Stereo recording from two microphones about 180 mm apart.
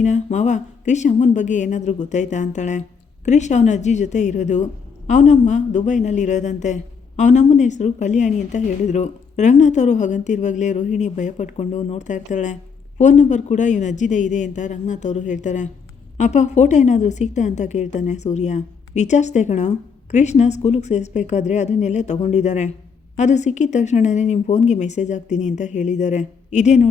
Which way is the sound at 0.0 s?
40° left (ahead or behind).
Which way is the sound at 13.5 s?
40° left (ahead or behind).